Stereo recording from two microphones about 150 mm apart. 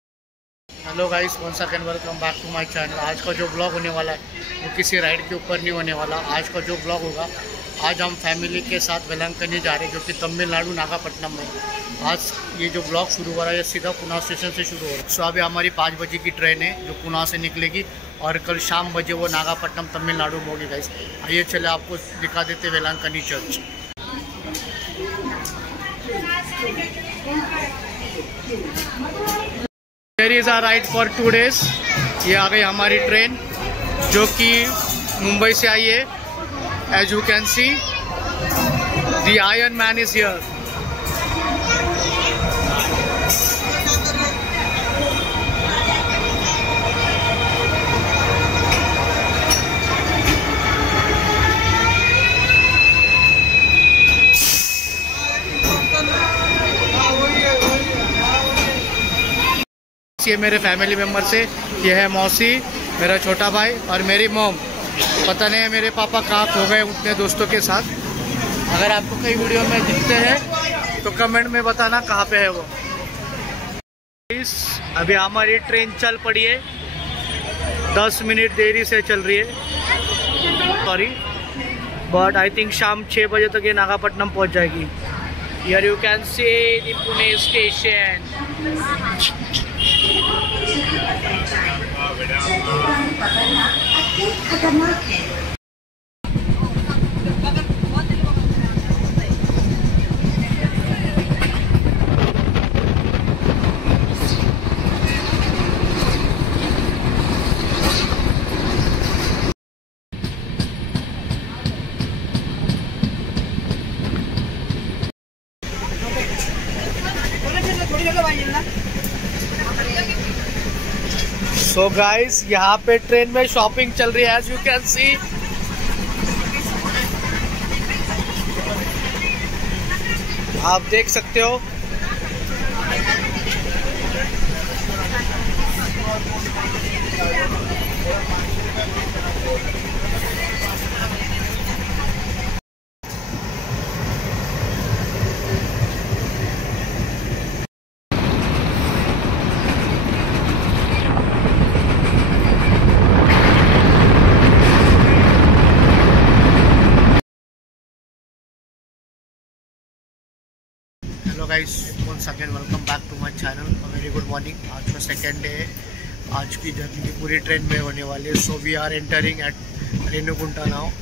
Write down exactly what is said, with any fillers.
Hello guys, once again welcome back to my channel. आज का जो ब्लॉग होने वाला है वो किसी राइड के ऊपर नहीं होने वाला। आज का जो ब्लॉग होगा, आज हम फैमिली के साथ वेलंकन्नी जा रहे हैं, जो कि तमिलनाडु नागापट्टनम में। आज ये जो ब्लॉग शुरू हो रहा है ये सीधा पुणे स्टेशन से शुरू हो रहा है। सो अभी हमारी पाँच बजे की ट्रेन है जो पुणे से निकलेगी और कल शाम बजे वो नागापट्टनम तमिलनाडु में होगी। गाइस आइए चले आपको दिखा देते Velankanni church. There is a ride for two days। ये आ गई हमारी ट्रेन जो कि मुंबई से आई है। As you can see, the Iron Man is here। ये मेरे फैमिली मेम्बर से, ये है मौसी, मेरा छोटा भाई और मेरी मॉम। पता नहीं है मेरे पापा कहाँ खो गए अपने दोस्तों के साथ। अगर आपको कई वीडियो में दिखते हैं तो कमेंट में बताना कहाँ पे है वो। इस अभी हमारी ट्रेन चल पड़ी है, दस मिनट देरी से चल रही है सॉरी, बट आई थिंक शाम छः बजे तक ये नागापट्टनम पहुँच जाएगी। Here you can see the Pune station. So guys यहाँ पे ट्रेन में शॉपिंग चल रही है, एज यू कैन सी। आप देख सकते हो। Hello guys, once again welcome back to my channel. Very good morning. आज का सेकेंड डे है। आज की जर्नी की पूरी ट्रेन में होने वाली है। So we are entering eight रेणुगुंटा now.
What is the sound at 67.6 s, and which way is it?
Speech, 20° right (ahead or behind).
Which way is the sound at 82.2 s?
5° right (ahead or behind).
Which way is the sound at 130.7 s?
10° right (ahead or behind).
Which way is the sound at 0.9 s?
5° right (ahead or behind).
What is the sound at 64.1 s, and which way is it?
Speech, 5° right (ahead or behind).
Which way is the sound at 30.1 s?
5° right (ahead or behind).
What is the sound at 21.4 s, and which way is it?
Speech, centre (ahead or behind).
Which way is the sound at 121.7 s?
15° right (ahead or behind).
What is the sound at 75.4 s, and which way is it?
Speech, 20° right (ahead or behind).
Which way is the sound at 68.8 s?
5° right (ahead or behind).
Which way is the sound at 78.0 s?
5° right (ahead or behind).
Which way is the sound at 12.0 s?
5° right (ahead or behind).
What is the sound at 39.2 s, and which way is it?
Speech, 5° right (ahead or behind).